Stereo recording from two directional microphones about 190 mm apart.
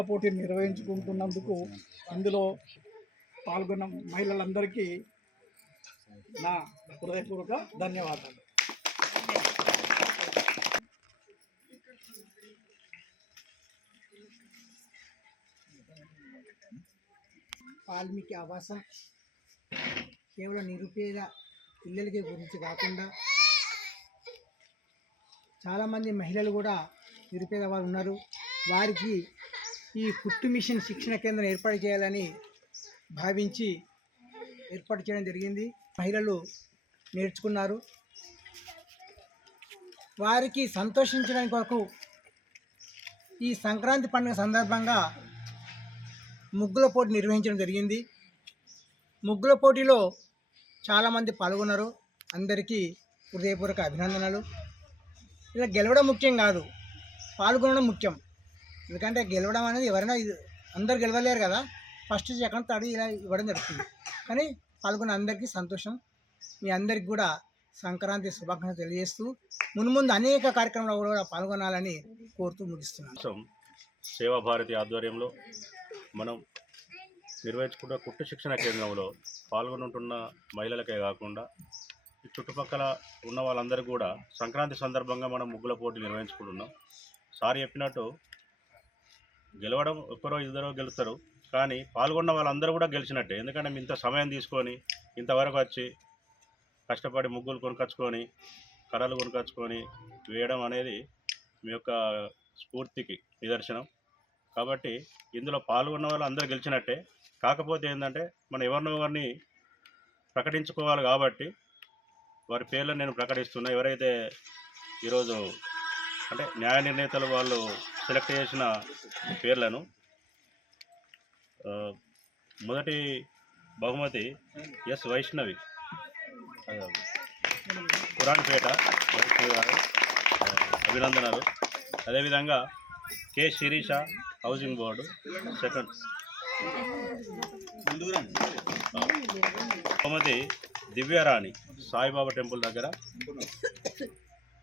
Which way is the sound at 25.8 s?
55° left (ahead or behind).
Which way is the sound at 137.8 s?
40° left (ahead or behind).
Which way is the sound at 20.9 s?
50° left (ahead or behind).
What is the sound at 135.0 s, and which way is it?
A child's voice, 15° left (ahead or behind).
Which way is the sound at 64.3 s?
5° right (ahead or behind).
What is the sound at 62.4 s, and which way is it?
Speech, 5° right (ahead or behind).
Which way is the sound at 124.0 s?
Centre (ahead or behind).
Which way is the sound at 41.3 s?
10° right (ahead or behind).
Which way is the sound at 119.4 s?
Centre (ahead or behind).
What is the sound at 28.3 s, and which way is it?
Babbling, 40° right (ahead or behind).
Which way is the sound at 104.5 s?
Centre (ahead or behind).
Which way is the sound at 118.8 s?
15° right (ahead or behind).